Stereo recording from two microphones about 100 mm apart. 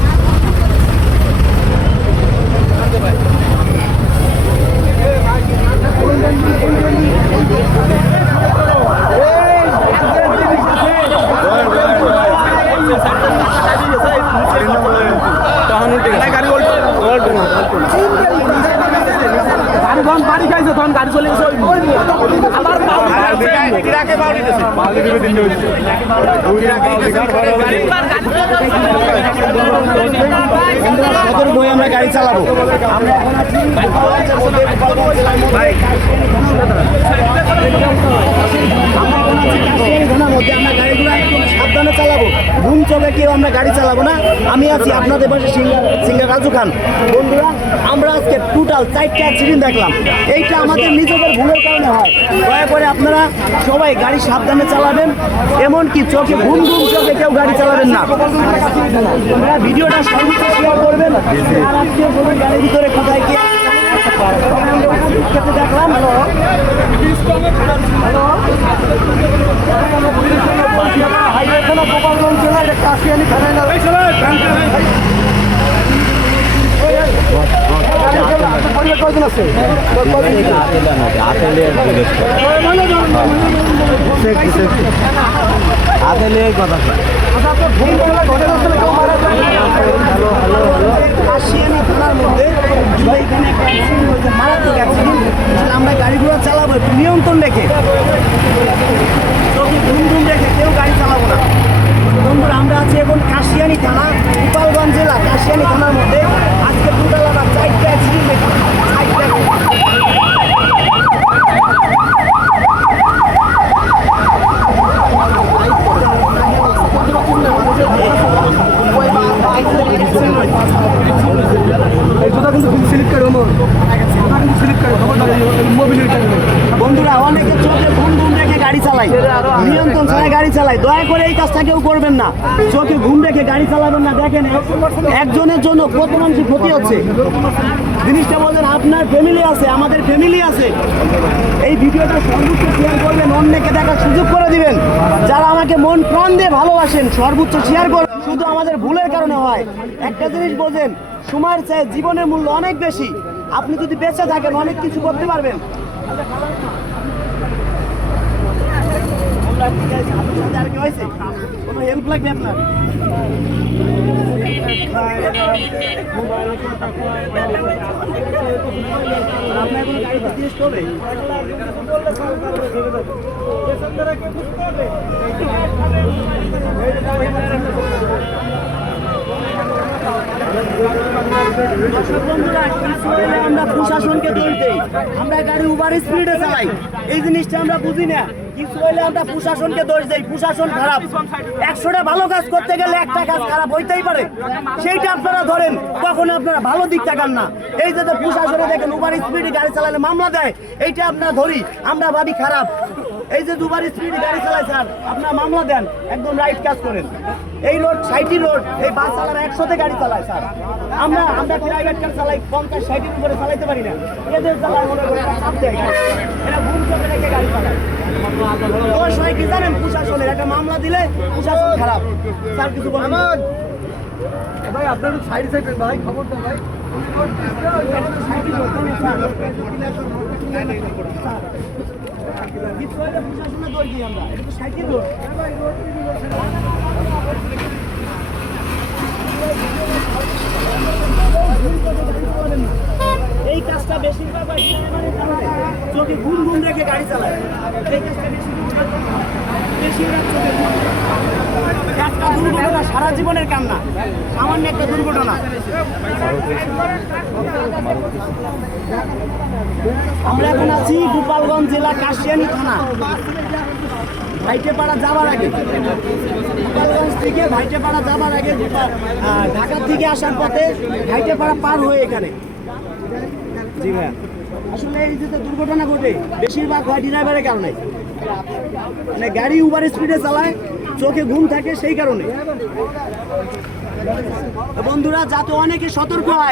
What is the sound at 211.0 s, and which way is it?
A man's voice, 30° right (ahead or behind).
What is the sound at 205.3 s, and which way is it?
Speech, 35° right (ahead or behind).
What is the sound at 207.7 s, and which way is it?
Speech, 35° right (ahead or behind).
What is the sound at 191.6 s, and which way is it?
A man's voice, 30° right (ahead or behind).